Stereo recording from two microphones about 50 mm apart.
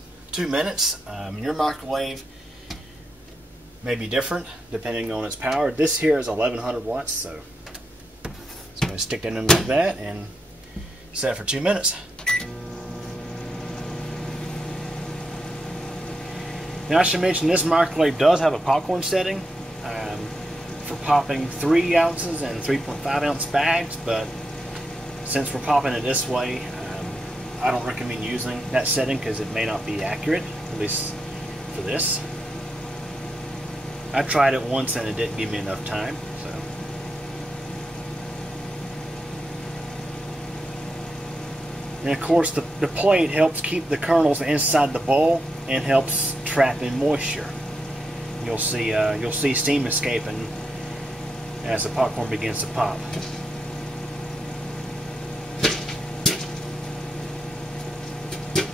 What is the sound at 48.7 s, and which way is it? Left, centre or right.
Speech, centre.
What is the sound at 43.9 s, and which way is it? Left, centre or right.
Speech, centre.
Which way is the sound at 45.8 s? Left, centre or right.
Centre.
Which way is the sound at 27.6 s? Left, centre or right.
Centre.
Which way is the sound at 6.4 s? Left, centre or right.
Centre.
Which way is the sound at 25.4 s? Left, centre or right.
Centre.